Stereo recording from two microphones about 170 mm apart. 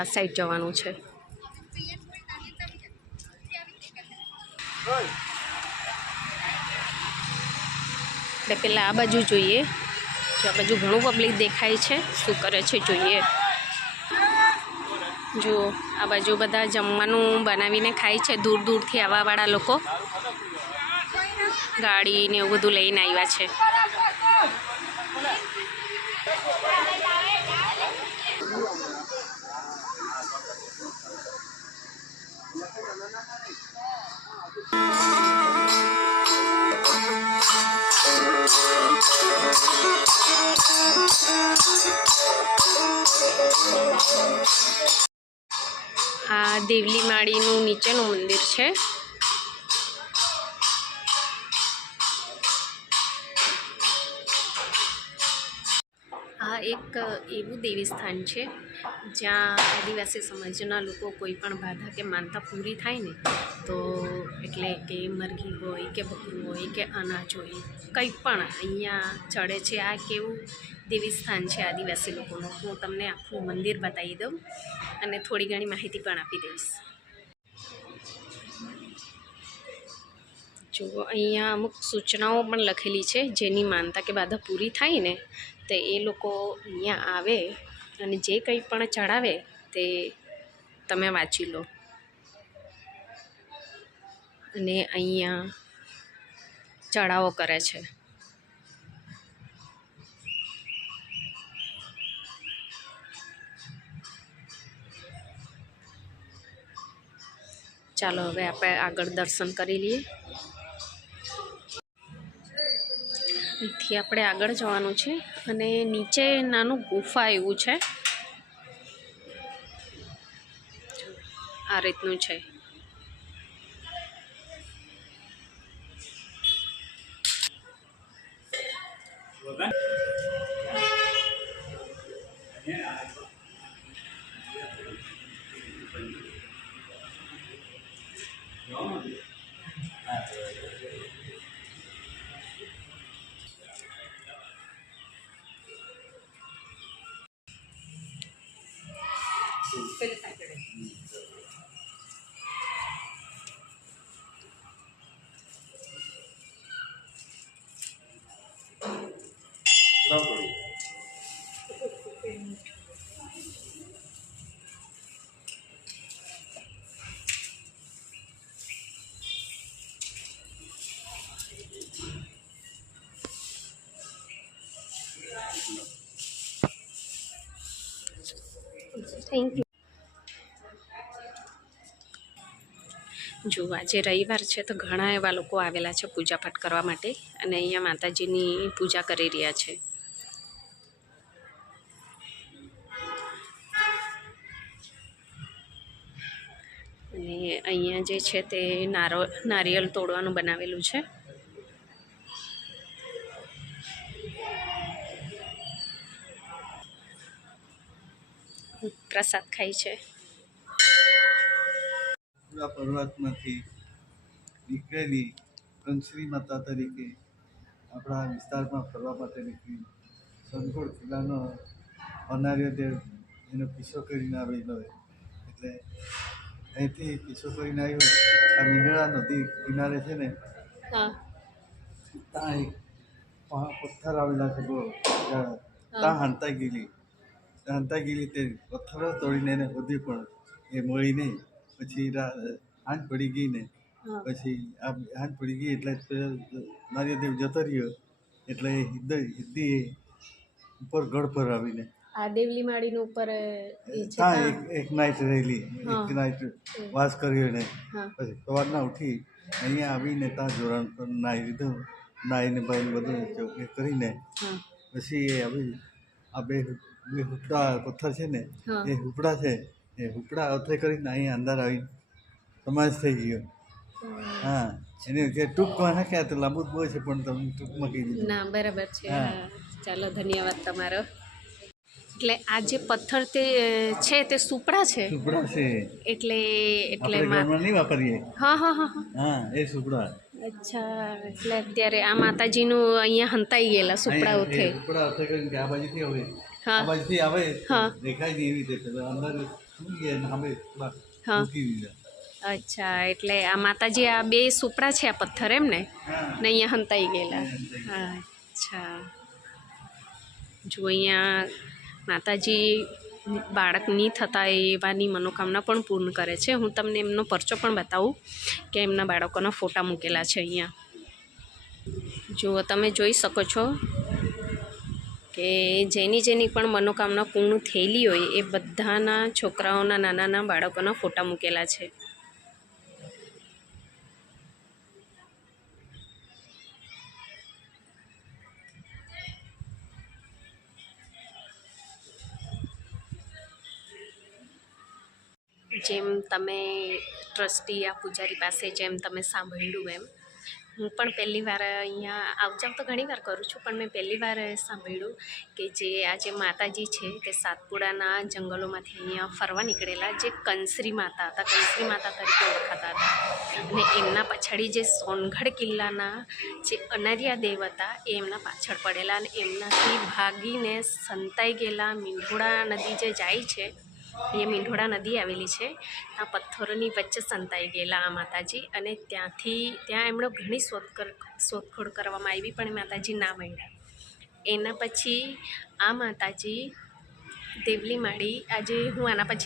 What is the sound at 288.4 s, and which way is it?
A woman's voice, centre (ahead or behind).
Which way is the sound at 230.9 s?
35° right (ahead or behind).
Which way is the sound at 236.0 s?
Centre (ahead or behind).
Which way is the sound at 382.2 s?
5° right (ahead or behind).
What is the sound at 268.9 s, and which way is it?
A man's voice, 15° right (ahead or behind).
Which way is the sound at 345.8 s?
5° right (ahead or behind).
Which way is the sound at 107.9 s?
10° right (ahead or behind).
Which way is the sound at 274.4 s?
15° right (ahead or behind).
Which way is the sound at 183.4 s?
5° right (ahead or behind).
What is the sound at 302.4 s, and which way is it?
A woman's voice, 10° right (ahead or behind).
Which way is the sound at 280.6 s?
15° right (ahead or behind).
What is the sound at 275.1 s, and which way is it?
A man's voice, 15° right (ahead or behind).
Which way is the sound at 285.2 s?
55° left (ahead or behind).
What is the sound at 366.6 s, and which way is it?
A woman's voice, 10° right (ahead or behind).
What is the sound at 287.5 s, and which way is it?
A man's voice, 50° left (ahead or behind).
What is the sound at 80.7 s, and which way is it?
A woman's voice, 15° left (ahead or behind).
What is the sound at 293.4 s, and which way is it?
A woman's voice, 15° left (ahead or behind).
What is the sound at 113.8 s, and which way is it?
A woman's voice, 5° right (ahead or behind).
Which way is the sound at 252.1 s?
20° right (ahead or behind).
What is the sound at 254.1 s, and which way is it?
Speech, 15° left (ahead or behind).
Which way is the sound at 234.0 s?
15° right (ahead or behind).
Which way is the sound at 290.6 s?
30° right (ahead or behind).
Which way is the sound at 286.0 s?
5° left (ahead or behind).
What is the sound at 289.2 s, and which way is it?
A man's voice, 50° left (ahead or behind).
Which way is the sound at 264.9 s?
5° right (ahead or behind).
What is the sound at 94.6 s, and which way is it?
A woman's voice, centre (ahead or behind).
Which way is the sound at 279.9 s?
35° right (ahead or behind).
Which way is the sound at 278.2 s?
75° right (ahead or behind).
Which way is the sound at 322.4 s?
Centre (ahead or behind).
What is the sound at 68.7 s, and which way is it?
A woman's voice, 10° right (ahead or behind).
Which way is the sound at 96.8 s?
5° right (ahead or behind).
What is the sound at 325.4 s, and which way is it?
Speech, 5° left (ahead or behind).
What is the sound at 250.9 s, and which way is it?
A man's voice, 10° left (ahead or behind).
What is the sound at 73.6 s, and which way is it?
Speech, 5° right (ahead or behind).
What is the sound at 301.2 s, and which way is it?
Speech, centre (ahead or behind).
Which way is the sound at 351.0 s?
5° right (ahead or behind).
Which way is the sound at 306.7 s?
25° left (ahead or behind).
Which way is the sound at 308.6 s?
Centre (ahead or behind).